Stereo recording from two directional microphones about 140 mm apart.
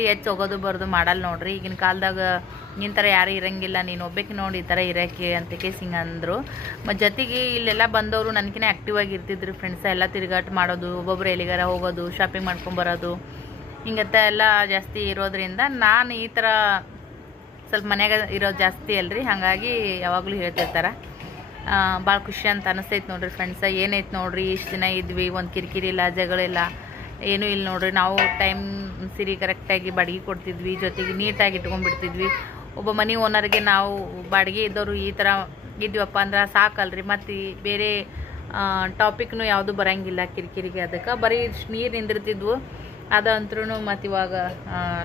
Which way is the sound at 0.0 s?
20° right (ahead or behind).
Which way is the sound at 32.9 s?
15° right (ahead or behind).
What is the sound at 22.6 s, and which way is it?
A woman's voice, 20° right (ahead or behind).